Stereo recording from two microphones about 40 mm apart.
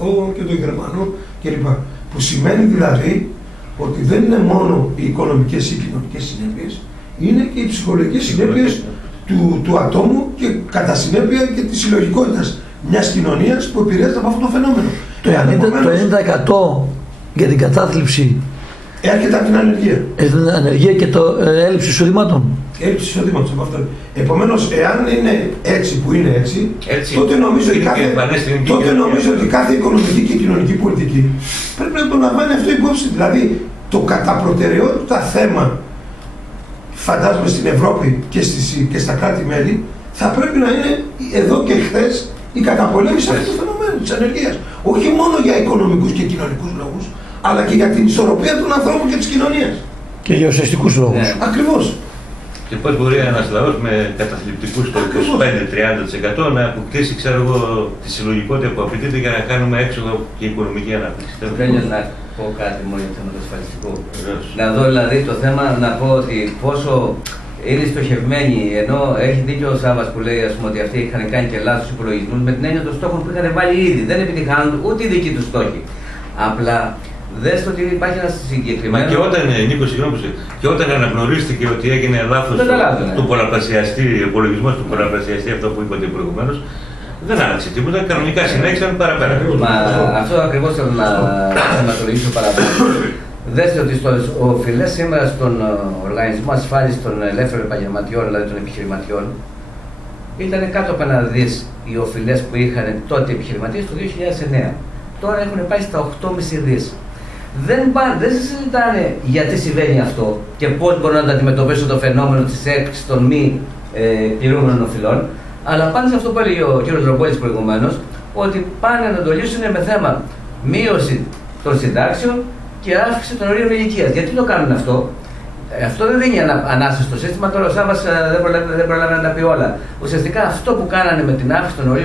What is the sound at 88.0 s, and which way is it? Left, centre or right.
A man's voice, centre.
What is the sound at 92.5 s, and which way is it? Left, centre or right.
Speech, right.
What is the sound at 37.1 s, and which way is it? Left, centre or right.
A man's voice, centre.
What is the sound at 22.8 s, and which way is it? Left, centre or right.
A man's voice, centre.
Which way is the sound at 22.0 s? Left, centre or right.
Right.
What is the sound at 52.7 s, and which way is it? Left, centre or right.
A man's voice, centre.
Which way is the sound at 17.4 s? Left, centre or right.
Centre.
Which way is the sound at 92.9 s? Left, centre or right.
Centre.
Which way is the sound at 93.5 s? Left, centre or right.
Centre.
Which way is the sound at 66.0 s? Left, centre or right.
Centre.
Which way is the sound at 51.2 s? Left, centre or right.
Centre.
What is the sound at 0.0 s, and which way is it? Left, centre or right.
A man's voice, centre.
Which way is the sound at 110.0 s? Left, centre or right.
Centre.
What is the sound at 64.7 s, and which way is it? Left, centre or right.
A man's voice, centre.